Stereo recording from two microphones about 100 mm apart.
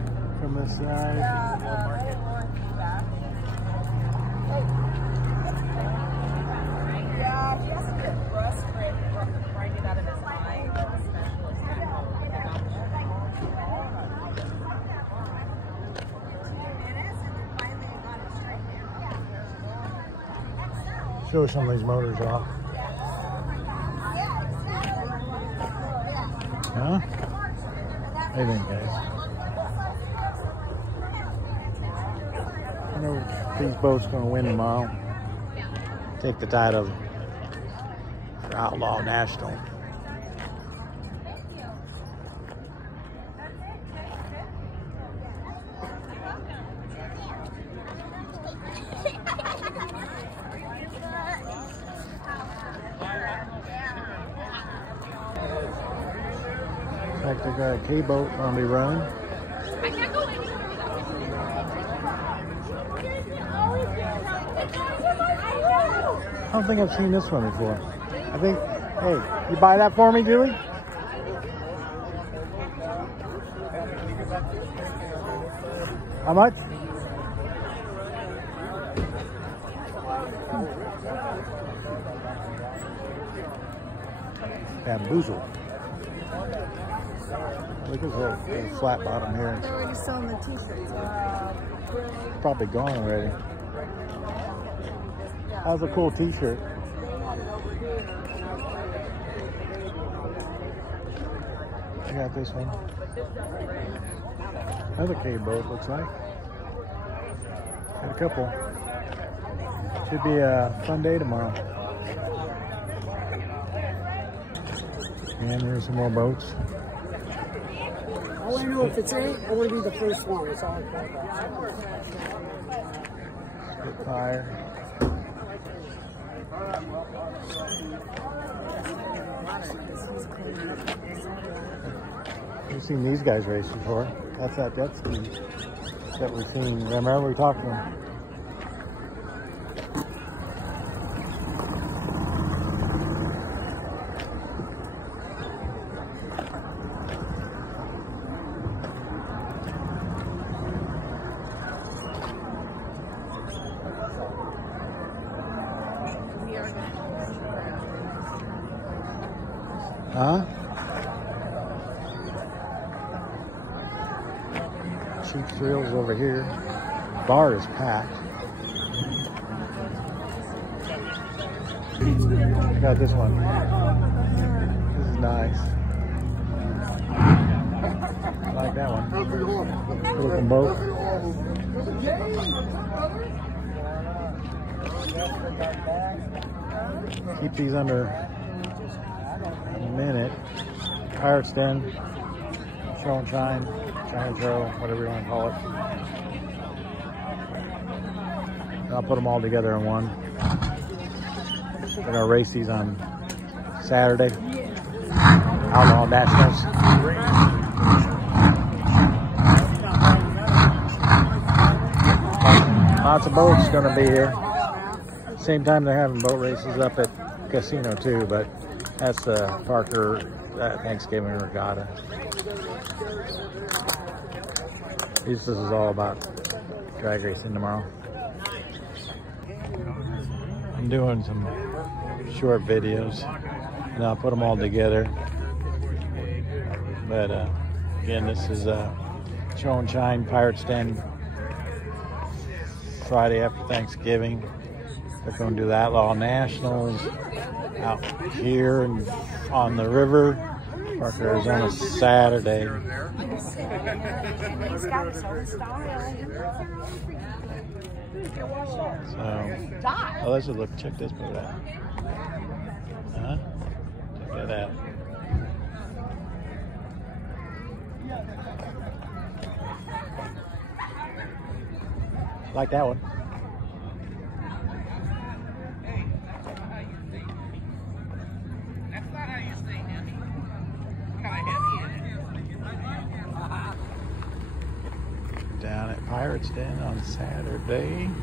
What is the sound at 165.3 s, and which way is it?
A man's voice, 25° right (ahead or behind).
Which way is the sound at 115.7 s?
25° right (ahead or behind).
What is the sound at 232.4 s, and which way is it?
Speech, 25° left (ahead or behind).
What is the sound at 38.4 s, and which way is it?
Speech, 30° right (ahead or behind).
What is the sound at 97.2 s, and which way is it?
Vehicle, 20° right (ahead or behind).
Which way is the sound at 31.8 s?
25° right (ahead or behind).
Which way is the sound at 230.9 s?
15° left (ahead or behind).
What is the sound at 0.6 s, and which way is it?
Speech, 25° right (ahead or behind).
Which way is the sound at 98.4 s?
25° right (ahead or behind).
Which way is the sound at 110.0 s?
25° right (ahead or behind).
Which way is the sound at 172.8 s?
25° right (ahead or behind).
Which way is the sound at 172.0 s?
20° right (ahead or behind).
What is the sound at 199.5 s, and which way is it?
Speech, 30° right (ahead or behind).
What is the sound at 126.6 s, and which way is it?
Speech, 25° right (ahead or behind).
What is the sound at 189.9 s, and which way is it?
Speech, 30° right (ahead or behind).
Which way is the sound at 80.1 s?
20° right (ahead or behind).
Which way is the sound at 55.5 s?
20° right (ahead or behind).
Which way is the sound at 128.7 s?
20° right (ahead or behind).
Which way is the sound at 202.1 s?
25° right (ahead or behind).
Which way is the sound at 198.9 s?
25° right (ahead or behind).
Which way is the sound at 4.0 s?
25° right (ahead or behind).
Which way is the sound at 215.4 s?
20° right (ahead or behind).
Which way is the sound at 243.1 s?
15° left (ahead or behind).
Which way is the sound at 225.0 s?
20° right (ahead or behind).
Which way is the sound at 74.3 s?
20° right (ahead or behind).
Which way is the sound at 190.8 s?
25° right (ahead or behind).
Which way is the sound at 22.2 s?
25° right (ahead or behind).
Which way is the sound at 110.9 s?
25° right (ahead or behind).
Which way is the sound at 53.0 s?
20° right (ahead or behind).